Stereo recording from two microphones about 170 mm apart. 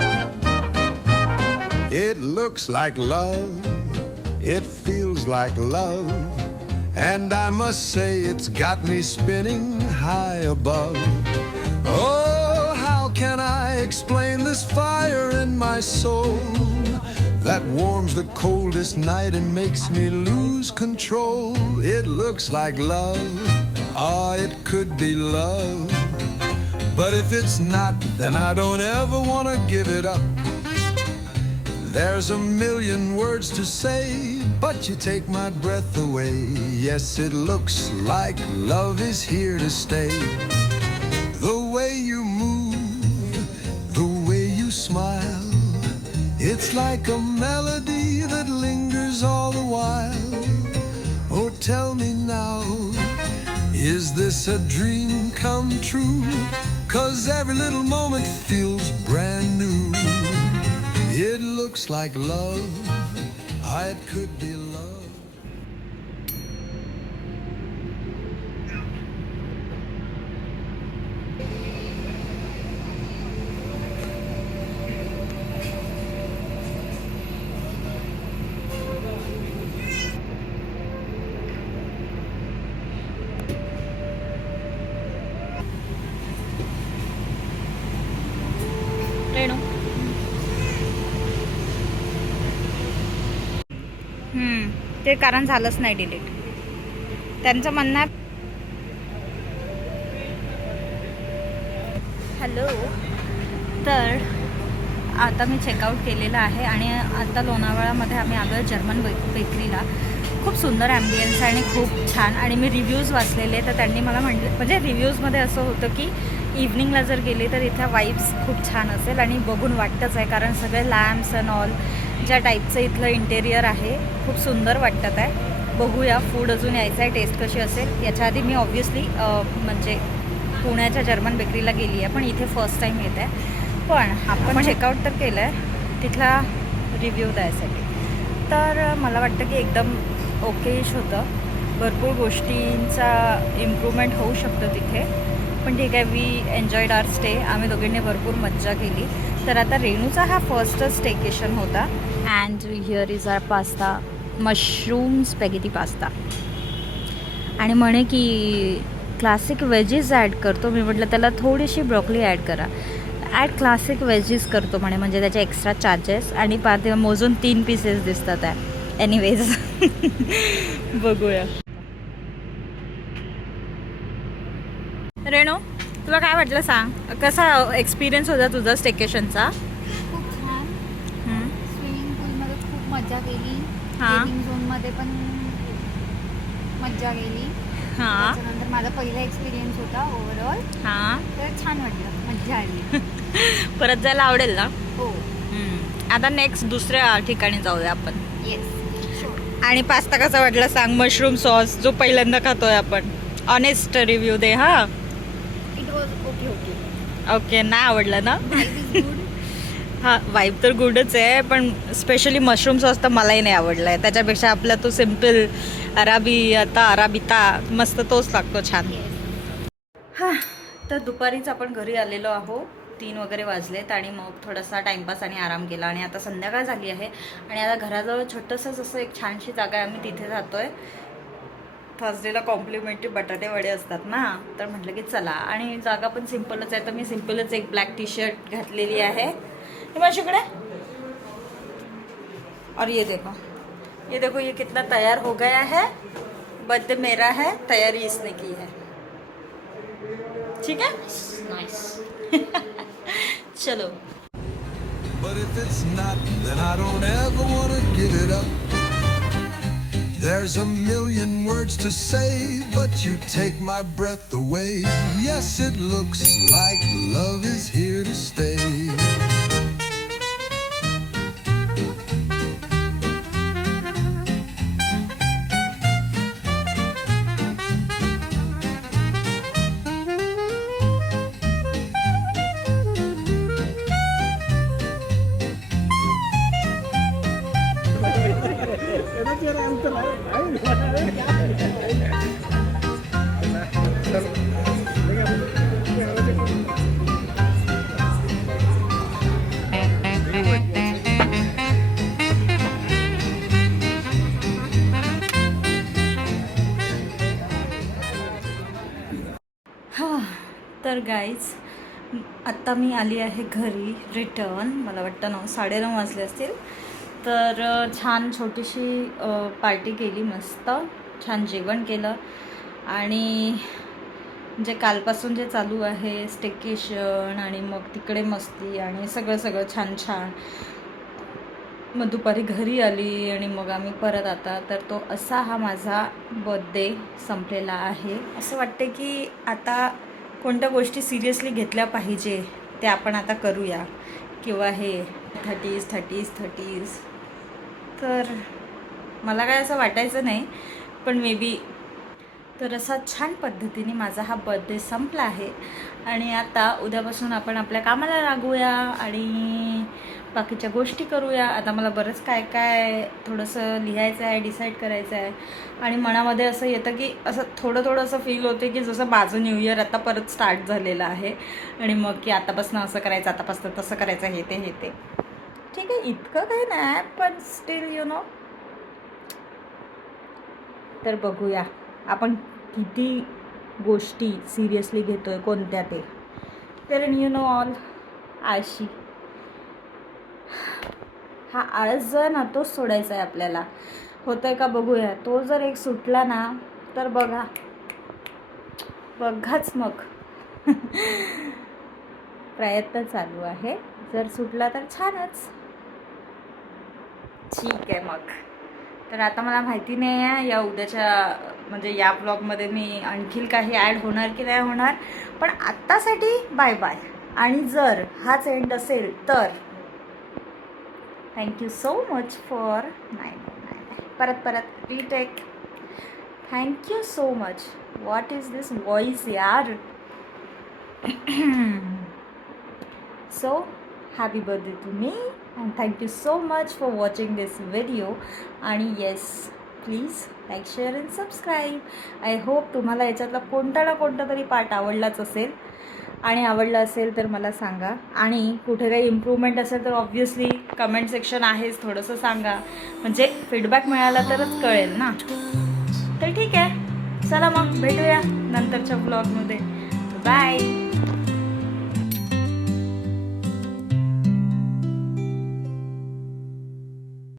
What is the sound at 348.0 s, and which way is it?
A woman's voice, 10° left (ahead or behind).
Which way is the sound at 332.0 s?
20° left (ahead or behind).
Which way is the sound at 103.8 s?
5° left (ahead or behind).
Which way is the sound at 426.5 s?
15° left (ahead or behind).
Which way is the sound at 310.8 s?
10° left (ahead or behind).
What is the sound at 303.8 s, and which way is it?
Music, centre (ahead or behind).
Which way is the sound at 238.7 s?
10° left (ahead or behind).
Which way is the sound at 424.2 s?
20° left (ahead or behind).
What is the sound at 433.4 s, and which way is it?
A woman's voice, 15° left (ahead or behind).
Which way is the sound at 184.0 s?
Centre (ahead or behind).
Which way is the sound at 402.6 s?
15° left (ahead or behind).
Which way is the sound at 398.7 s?
10° left (ahead or behind).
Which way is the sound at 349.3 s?
10° left (ahead or behind).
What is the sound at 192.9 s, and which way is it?
Speech, 5° right (ahead or behind).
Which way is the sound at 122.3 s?
5° left (ahead or behind).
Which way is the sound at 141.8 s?
10° left (ahead or behind).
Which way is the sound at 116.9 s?
5° left (ahead or behind).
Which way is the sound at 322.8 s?
20° left (ahead or behind).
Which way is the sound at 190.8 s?
5° right (ahead or behind).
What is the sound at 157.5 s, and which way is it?
A woman's voice, 5° right (ahead or behind).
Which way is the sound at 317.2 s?
5° left (ahead or behind).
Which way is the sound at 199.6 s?
Centre (ahead or behind).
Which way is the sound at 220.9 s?
5° left (ahead or behind).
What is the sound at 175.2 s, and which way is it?
Speech, 10° right (ahead or behind).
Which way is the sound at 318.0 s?
15° left (ahead or behind).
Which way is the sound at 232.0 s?
10° left (ahead or behind).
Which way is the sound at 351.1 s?
10° left (ahead or behind).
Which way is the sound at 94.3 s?
10° right (ahead or behind).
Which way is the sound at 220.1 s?
10° left (ahead or behind).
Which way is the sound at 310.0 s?
10° left (ahead or behind).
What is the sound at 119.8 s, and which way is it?
Speech, 5° left (ahead or behind).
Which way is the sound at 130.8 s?
10° left (ahead or behind).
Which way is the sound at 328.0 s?
20° left (ahead or behind).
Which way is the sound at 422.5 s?
Centre (ahead or behind).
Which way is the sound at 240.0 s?
Centre (ahead or behind).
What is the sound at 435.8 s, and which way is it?
A woman's voice, 20° left (ahead or behind).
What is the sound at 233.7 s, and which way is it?
A woman's voice, 10° left (ahead or behind).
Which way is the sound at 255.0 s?
Centre (ahead or behind).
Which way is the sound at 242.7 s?
20° left (ahead or behind).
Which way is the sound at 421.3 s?
10° left (ahead or behind).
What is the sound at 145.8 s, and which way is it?
Speech, 5° left (ahead or behind).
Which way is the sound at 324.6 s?
20° left (ahead or behind).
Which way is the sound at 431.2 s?
10° left (ahead or behind).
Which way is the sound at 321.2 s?
20° left (ahead or behind).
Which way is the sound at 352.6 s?
5° left (ahead or behind).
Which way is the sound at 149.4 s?
5° left (ahead or behind).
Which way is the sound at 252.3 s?
20° left (ahead or behind).